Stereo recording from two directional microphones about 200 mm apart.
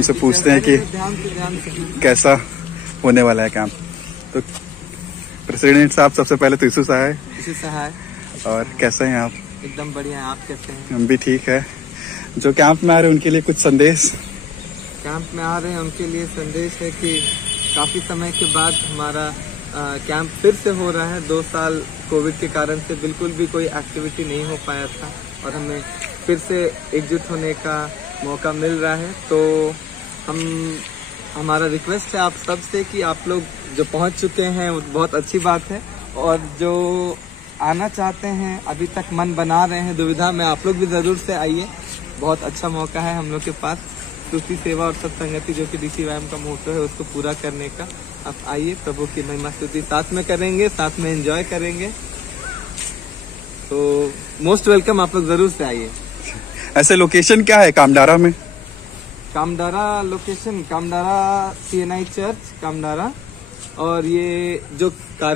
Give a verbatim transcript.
से पूछते हैं कि कैसा होने वाला है काम। तो प्रेसिडेंट साहब सबसे पहले तो ईशु सहाय ईशु सहाय और कैसे हैं आप? एकदम बढ़िया हैं, आप कैसे हैं? हम भी ठीक है। जो कैंप में आ रहे हैं उनके लिए कुछ संदेश? कैंप में आ रहे हैं उनके लिए संदेश है कि काफी समय के बाद हमारा आ, कैंप फिर से हो रहा है। दो साल कोविड के कारण से बिल्कुल भी कोई एक्टिविटी नहीं हो पाया था और हमें फिर से एकजुट होने का मौका मिल रहा है। तो हम हमारा रिक्वेस्ट है आप सब से कि आप लोग जो पहुंच चुके हैं वो बहुत अच्छी बात है, और जो आना चाहते हैं अभी तक मन बना रहे हैं दुविधा में, आप लोग भी ज़रूर से आइए। बहुत अच्छा मौका है हम लोग के पास सूफी सेवा और सत्संगति जो कि डीसीवाईएम का मोटो है उसको पूरा करने का। आप आइए, प्रभु की महिमा स्तुति साथ में करेंगे, साथ में एंजॉय करेंगे। तो मोस्ट वेलकम, आप लोग जरूर से आइए। ऐसे लोकेशन क्या है कामडारा में? Kamdara location Kamdara C N I church Kamdara, और ये जो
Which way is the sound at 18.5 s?
10° right (ahead or behind).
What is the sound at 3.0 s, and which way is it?
Speech, 10° right (ahead or behind).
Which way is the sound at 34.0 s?
20° right (ahead or behind).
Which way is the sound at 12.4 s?
20° right (ahead or behind).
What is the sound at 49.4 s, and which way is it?
Speech, 10° right (ahead or behind).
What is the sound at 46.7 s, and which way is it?
Speech, 5° right (ahead or behind).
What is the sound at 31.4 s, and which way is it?
Speech, 10° right (ahead or behind).